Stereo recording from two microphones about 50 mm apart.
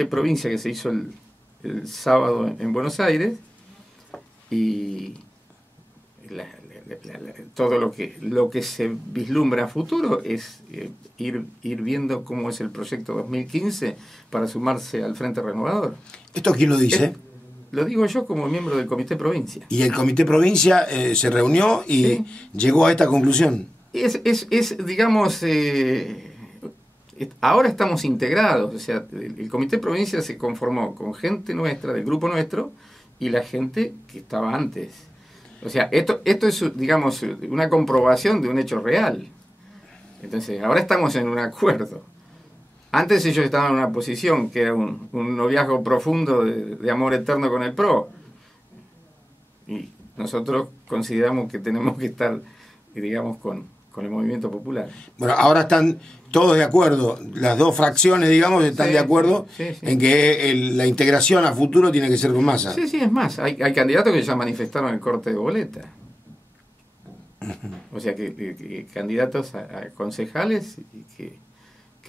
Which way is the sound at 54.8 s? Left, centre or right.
Centre.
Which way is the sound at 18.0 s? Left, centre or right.
Centre.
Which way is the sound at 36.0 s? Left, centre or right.
Centre.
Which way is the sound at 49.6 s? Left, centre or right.
Centre.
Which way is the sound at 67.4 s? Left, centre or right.
Centre.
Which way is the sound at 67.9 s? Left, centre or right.
Centre.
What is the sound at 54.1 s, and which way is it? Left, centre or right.
Speech, centre.